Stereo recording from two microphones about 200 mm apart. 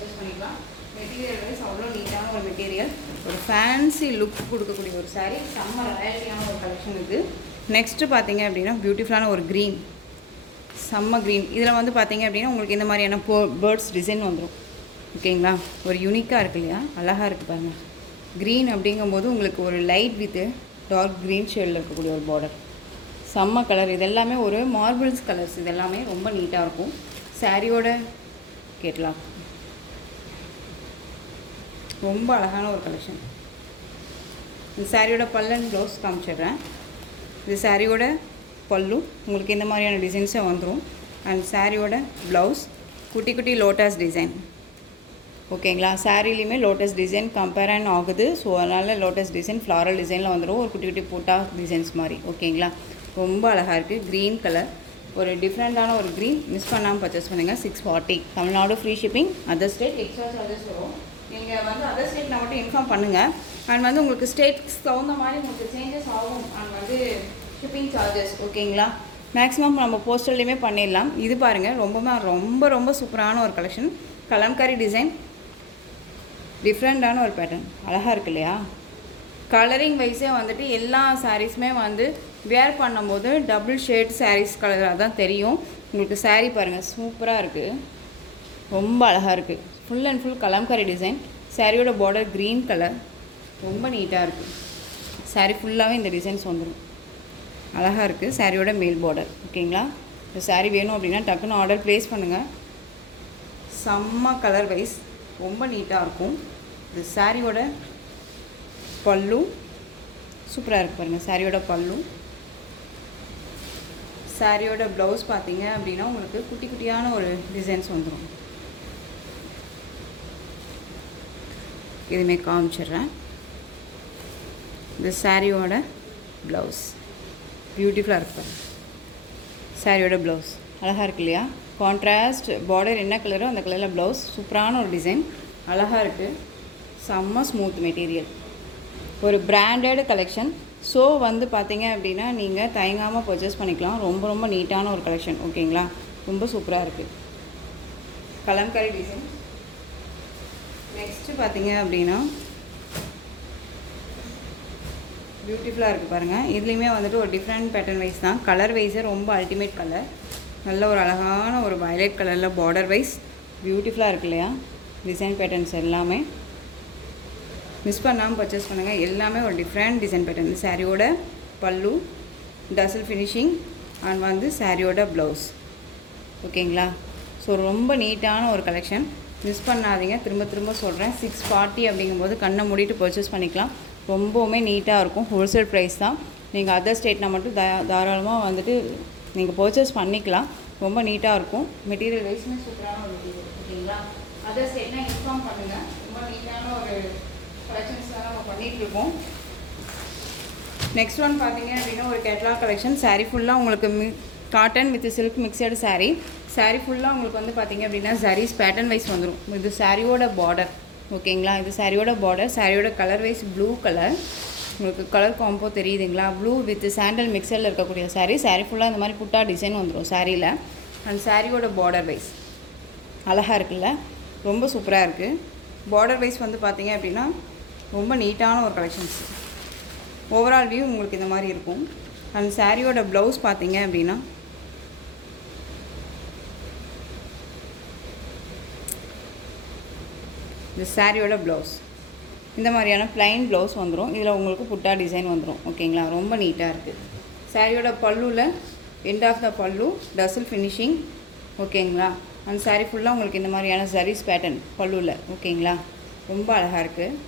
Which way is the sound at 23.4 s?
30° left (ahead or behind).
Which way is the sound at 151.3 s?
60° left (ahead or behind).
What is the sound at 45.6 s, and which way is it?
A woman's voice, 35° left (ahead or behind).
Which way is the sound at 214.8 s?
55° left (ahead or behind).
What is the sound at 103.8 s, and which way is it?
Speech, 60° left (ahead or behind).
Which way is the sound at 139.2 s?
30° left (ahead or behind).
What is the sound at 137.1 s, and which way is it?
Speech, 45° left (ahead or behind).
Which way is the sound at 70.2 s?
35° left (ahead or behind).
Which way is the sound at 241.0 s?
60° left (ahead or behind).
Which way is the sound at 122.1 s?
55° left (ahead or behind).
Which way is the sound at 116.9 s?
65° left (ahead or behind).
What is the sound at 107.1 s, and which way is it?
Speech, 65° left (ahead or behind).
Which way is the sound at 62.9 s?
55° left (ahead or behind).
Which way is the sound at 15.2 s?
55° left (ahead or behind).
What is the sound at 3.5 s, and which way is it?
A woman's voice, 50° left (ahead or behind).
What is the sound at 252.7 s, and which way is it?
A woman's voice, 60° left (ahead or behind).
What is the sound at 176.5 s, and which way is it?
Speech, 40° left (ahead or behind).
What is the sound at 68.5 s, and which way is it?
Speech, 45° left (ahead or behind).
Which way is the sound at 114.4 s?
65° left (ahead or behind).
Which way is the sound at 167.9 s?
55° left (ahead or behind).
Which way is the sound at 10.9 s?
55° left (ahead or behind).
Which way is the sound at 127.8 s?
35° left (ahead or behind).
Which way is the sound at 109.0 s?
55° left (ahead or behind).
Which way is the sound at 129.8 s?
60° left (ahead or behind).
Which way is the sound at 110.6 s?
40° left (ahead or behind).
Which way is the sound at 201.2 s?
60° left (ahead or behind).